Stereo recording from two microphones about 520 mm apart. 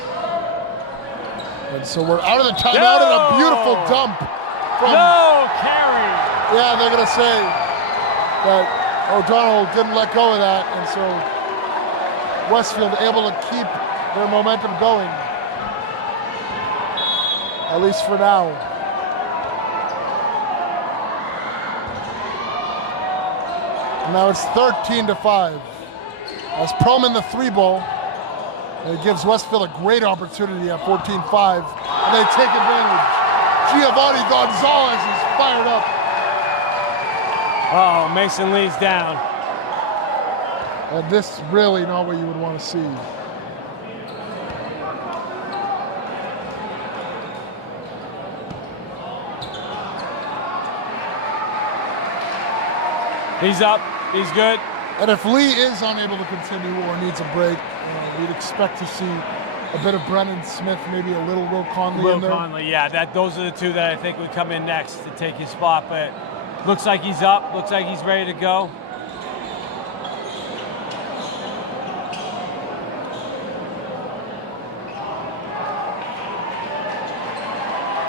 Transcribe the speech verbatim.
And so we're out of the timeout no! and a beautiful dump. From, no carry. Yeah, they're gonna say that O'Donnell didn't let go of that, and so Westfield able to keep their momentum going, at least for now. And now it's thirteen to five. As Perlman the three ball, and it gives Westfield a great opportunity at fourteen five, and they take advantage. Giovanni Gonzalez is fired up. Oh, Mason Lee's down. And this is really not what you would want to see. He's up, he's good. And if Lee is unable to continue or needs a break, uh, we'd expect to see a bit of Brennan Smith, maybe a little Will Conley Will in there. Will Conley, yeah, that, those are the two that I think would come in next to take his spot, but looks like he's up, looks like he's ready to go.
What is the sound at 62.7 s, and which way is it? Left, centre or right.
Speech, left.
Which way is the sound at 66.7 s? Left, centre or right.
Left.